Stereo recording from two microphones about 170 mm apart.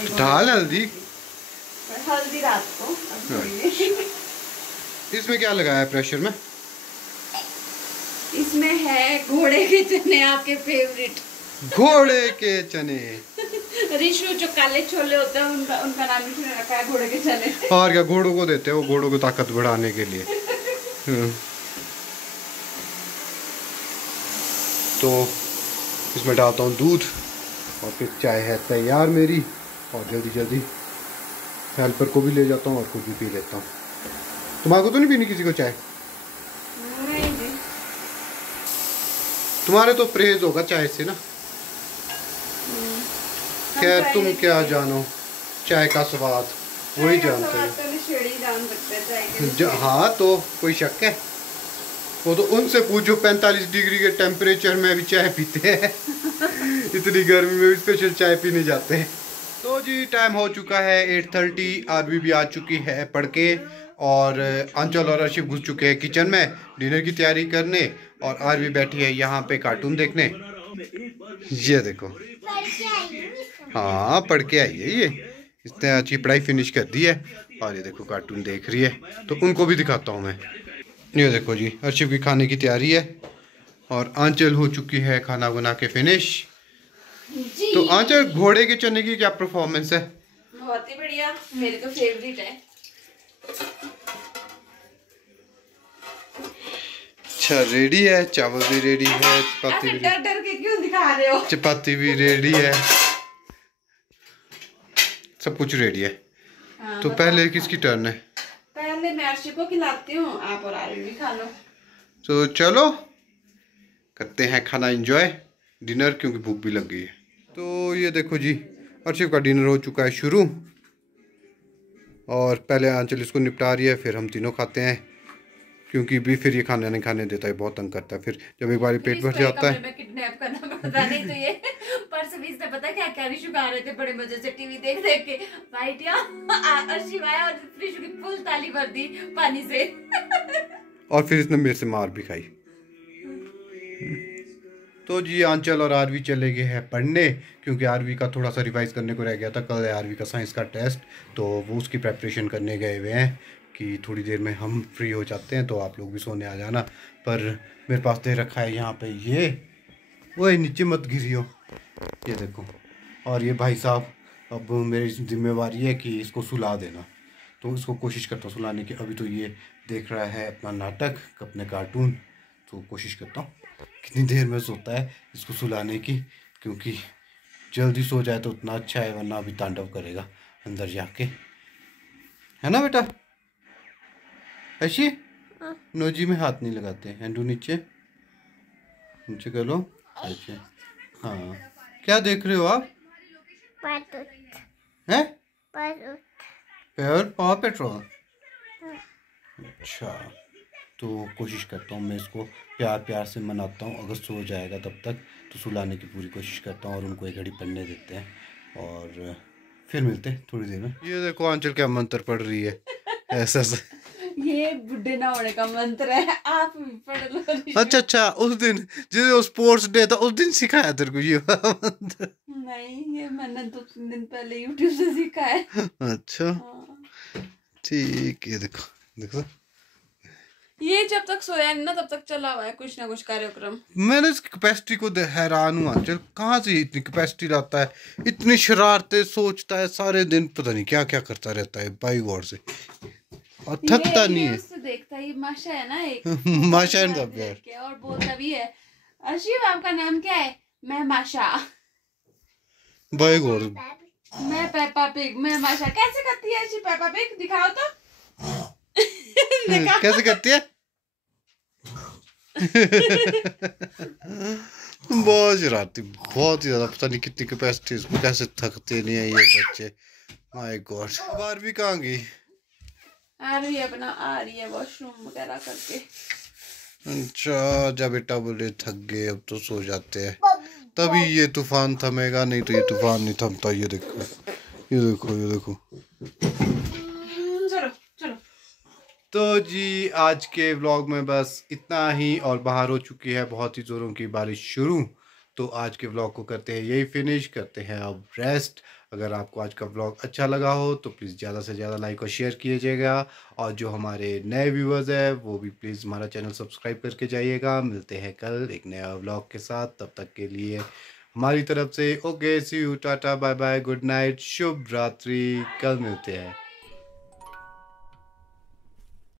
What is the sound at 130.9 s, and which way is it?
Speech, 15° right (ahead or behind).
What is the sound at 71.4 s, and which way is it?
Speech, 5° right (ahead or behind).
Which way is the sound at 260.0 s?
5° right (ahead or behind).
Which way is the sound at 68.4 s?
Centre (ahead or behind).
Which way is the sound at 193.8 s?
10° right (ahead or behind).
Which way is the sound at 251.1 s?
40° right (ahead or behind).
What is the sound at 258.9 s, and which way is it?
Laughter, 60° right (ahead or behind).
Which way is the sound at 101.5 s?
10° right (ahead or behind).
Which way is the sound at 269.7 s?
20° right (ahead or behind).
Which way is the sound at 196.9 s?
5° left (ahead or behind).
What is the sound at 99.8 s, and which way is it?
Speech, 55° right (ahead or behind).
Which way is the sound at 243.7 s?
30° right (ahead or behind).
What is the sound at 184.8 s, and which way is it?
Speech, 5° left (ahead or behind).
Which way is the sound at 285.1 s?
10° right (ahead or behind).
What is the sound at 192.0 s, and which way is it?
Speech, 5° left (ahead or behind).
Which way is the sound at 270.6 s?
20° right (ahead or behind).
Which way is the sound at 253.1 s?
35° right (ahead or behind).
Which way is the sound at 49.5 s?
5° right (ahead or behind).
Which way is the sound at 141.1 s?
5° right (ahead or behind).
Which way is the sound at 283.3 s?
30° right (ahead or behind).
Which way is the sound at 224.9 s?
25° right (ahead or behind).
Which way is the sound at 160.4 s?
10° left (ahead or behind).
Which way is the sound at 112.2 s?
5° right (ahead or behind).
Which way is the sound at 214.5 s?
30° right (ahead or behind).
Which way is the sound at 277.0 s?
25° right (ahead or behind).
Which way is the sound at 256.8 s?
35° right (ahead or behind).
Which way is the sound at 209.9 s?
5° left (ahead or behind).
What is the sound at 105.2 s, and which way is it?
Speech, 5° right (ahead or behind).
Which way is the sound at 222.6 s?
25° right (ahead or behind).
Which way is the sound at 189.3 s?
5° left (ahead or behind).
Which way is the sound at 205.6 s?
5° left (ahead or behind).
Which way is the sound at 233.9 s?
5° right (ahead or behind).